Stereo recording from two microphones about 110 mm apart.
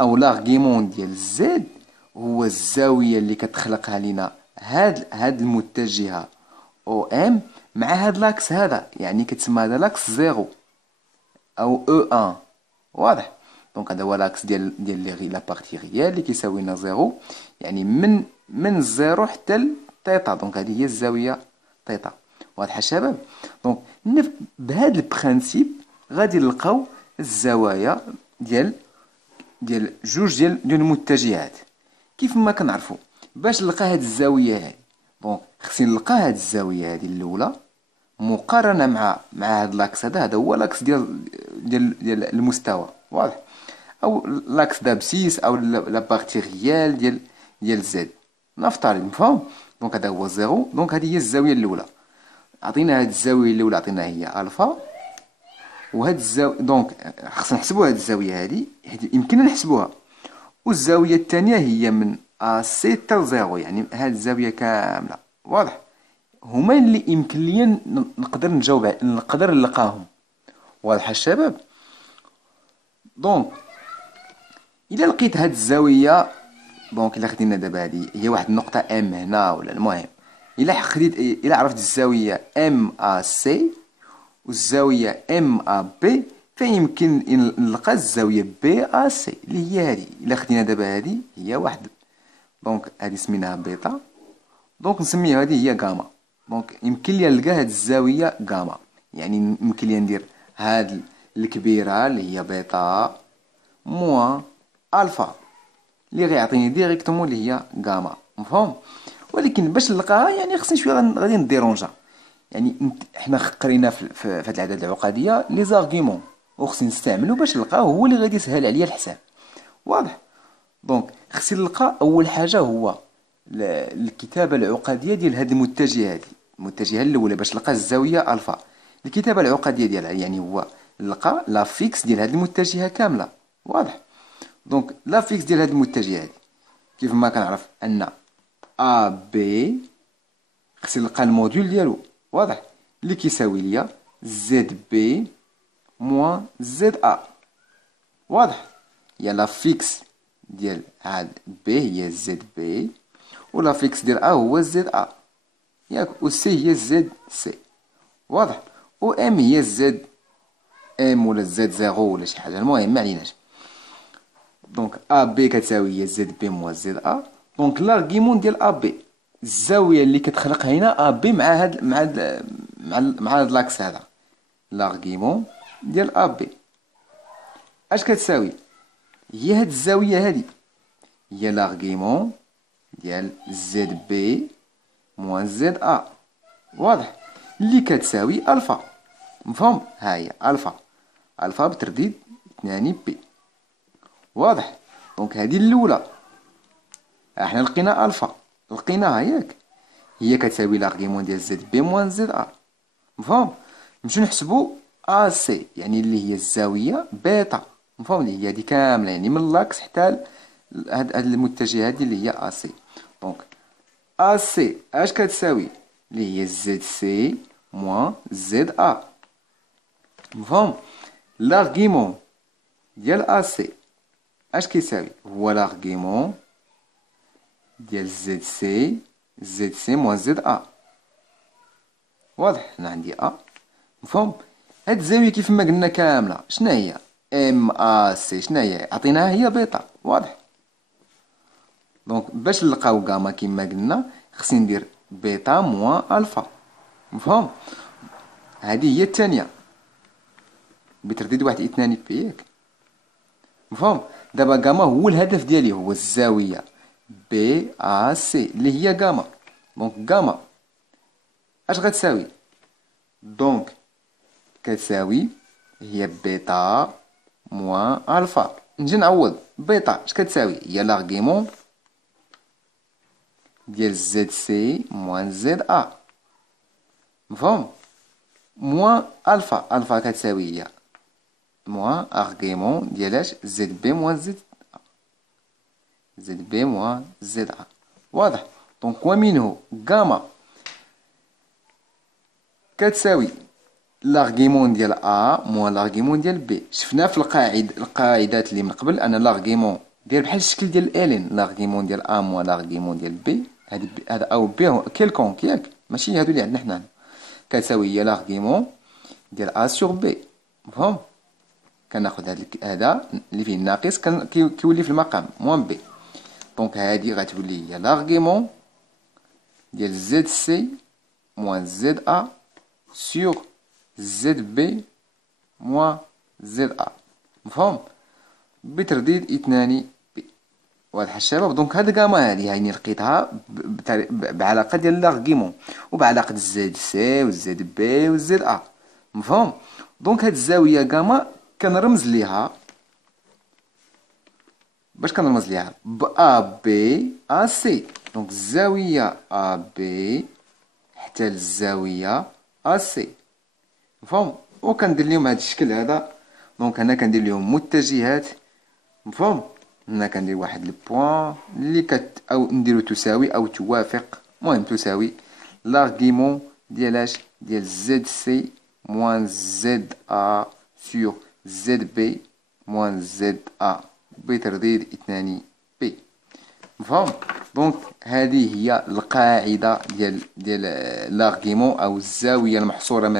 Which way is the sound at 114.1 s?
25° right (ahead or behind).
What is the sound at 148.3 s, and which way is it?
Speech, 50° right (ahead or behind).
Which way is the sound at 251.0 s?
45° right (ahead or behind).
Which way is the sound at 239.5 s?
45° right (ahead or behind).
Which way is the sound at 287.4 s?
45° right (ahead or behind).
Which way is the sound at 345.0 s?
40° right (ahead or behind).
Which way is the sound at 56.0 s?
40° right (ahead or behind).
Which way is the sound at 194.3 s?
45° right (ahead or behind).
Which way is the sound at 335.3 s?
25° right (ahead or behind).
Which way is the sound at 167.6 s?
55° right (ahead or behind).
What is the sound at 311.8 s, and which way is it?
Speech, 45° right (ahead or behind).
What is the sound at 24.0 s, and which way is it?
Speech, 40° right (ahead or behind).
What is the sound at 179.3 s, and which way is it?
Speech, 45° right (ahead or behind).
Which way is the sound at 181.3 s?
50° right (ahead or behind).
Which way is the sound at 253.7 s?
50° right (ahead or behind).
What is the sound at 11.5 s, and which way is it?
Speech, 35° right (ahead or behind).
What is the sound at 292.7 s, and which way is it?
Speech, 40° right (ahead or behind).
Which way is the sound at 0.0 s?
45° right (ahead or behind).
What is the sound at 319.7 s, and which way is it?
Speech, 50° right (ahead or behind).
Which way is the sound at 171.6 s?
30° right (ahead or behind).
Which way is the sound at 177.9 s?
55° right (ahead or behind).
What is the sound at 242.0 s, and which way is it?
Speech, 50° right (ahead or behind).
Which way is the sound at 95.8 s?
25° right (ahead or behind).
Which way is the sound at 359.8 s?
40° right (ahead or behind).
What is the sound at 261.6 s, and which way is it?
Speech, 45° right (ahead or behind).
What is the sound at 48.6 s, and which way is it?
Speech, 35° right (ahead or behind).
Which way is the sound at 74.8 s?
40° right (ahead or behind).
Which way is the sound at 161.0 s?
40° right (ahead or behind).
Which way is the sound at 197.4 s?
50° right (ahead or behind).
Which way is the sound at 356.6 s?
35° right (ahead or behind).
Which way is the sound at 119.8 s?
35° right (ahead or behind).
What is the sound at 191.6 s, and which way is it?
Speech, 45° right (ahead or behind).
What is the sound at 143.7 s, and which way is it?
Speech, 50° right (ahead or behind).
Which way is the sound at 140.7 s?
55° right (ahead or behind).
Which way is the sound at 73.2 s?
45° right (ahead or behind).